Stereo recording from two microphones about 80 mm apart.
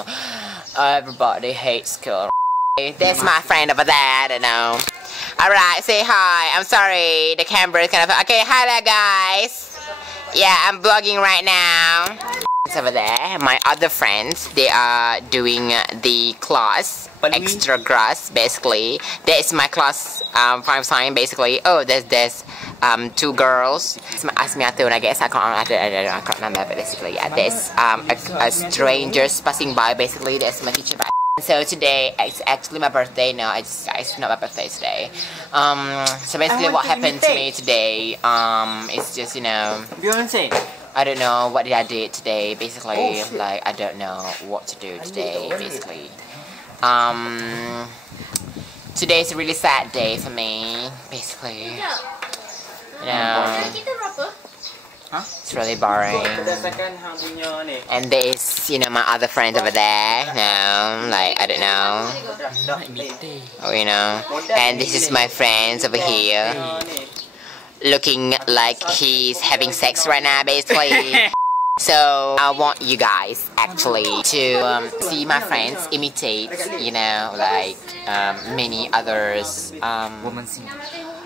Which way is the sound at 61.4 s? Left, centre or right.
Centre.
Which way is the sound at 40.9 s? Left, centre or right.
Centre.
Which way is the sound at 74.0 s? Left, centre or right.
Centre.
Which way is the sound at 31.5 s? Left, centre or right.
Centre.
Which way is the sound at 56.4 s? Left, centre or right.
Left.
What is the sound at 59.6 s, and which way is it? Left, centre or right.
Speech, left.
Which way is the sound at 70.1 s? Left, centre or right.
Centre.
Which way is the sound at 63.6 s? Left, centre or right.
Centre.